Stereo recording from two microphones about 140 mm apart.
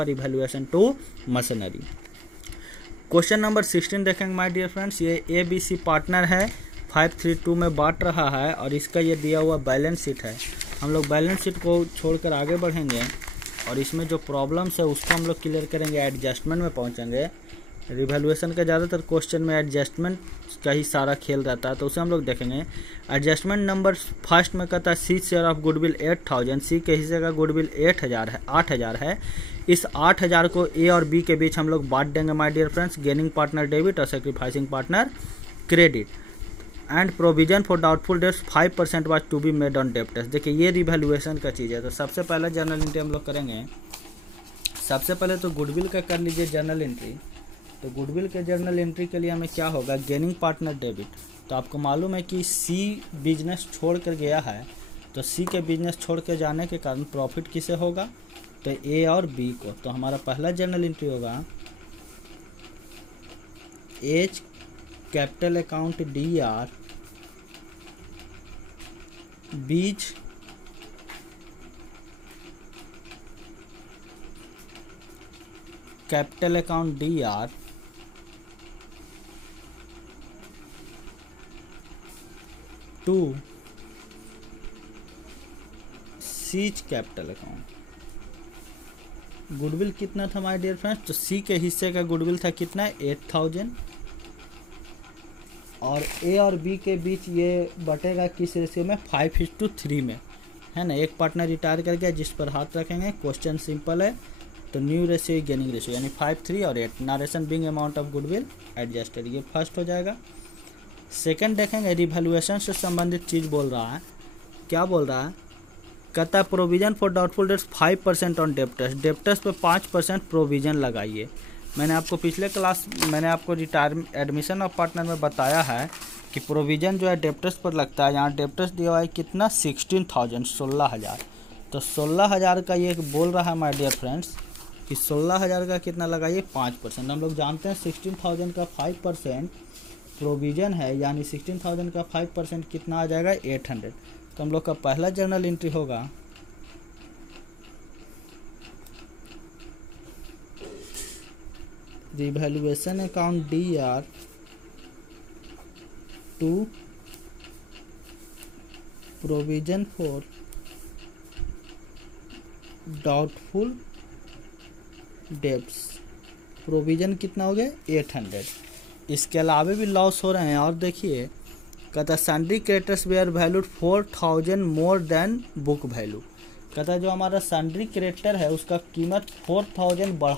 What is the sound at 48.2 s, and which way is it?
Speech, 65° left (ahead or behind).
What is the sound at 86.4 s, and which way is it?
Speech, 65° left (ahead or behind).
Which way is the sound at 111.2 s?
50° left (ahead or behind).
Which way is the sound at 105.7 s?
45° left (ahead or behind).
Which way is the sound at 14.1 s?
40° left (ahead or behind).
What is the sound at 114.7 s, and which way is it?
Speech, 35° left (ahead or behind).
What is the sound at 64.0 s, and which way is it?
Speech, 70° left (ahead or behind).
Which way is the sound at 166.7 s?
70° left (ahead or behind).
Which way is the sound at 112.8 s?
35° left (ahead or behind).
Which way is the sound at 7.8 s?
40° left (ahead or behind).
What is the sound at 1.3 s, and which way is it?
Speech, 55° left (ahead or behind).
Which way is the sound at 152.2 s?
65° left (ahead or behind).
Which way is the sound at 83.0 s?
70° left (ahead or behind).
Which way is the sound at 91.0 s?
40° left (ahead or behind).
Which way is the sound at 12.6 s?
50° left (ahead or behind).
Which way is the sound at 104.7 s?
80° left.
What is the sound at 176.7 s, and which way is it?
Speech, 45° left (ahead or behind).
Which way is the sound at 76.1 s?
35° left (ahead or behind).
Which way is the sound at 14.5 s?
55° left (ahead or behind).